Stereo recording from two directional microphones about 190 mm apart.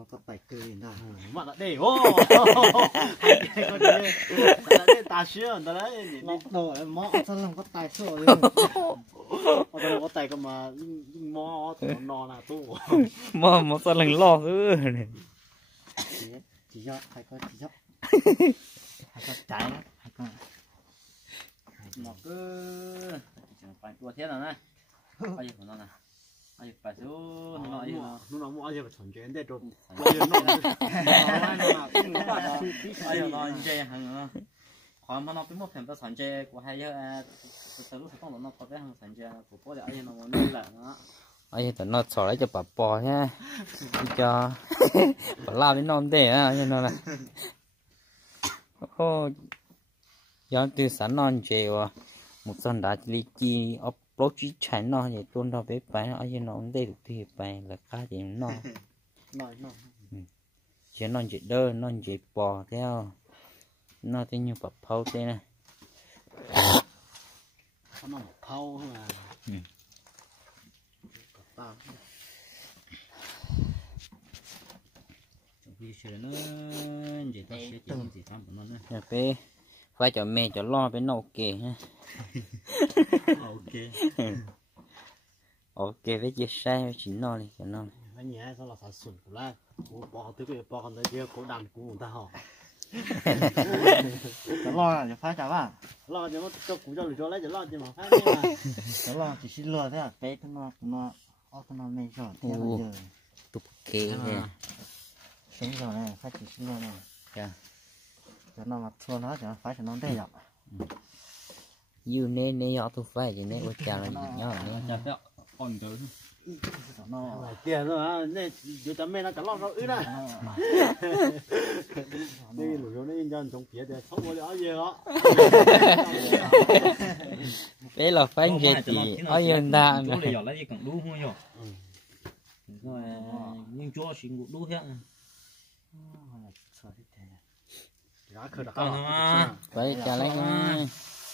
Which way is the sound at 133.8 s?
50° left (ahead or behind).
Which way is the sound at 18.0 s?
20° left (ahead or behind).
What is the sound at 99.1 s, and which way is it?
Speech, 25° right (ahead or behind).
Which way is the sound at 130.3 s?
45° left (ahead or behind).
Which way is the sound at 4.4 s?
10° left (ahead or behind).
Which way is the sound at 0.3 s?
20° right (ahead or behind).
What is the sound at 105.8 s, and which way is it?
Speech, 10° right (ahead or behind).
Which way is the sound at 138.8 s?
50° left (ahead or behind).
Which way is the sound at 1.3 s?
5° left (ahead or behind).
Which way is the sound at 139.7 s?
20° left (ahead or behind).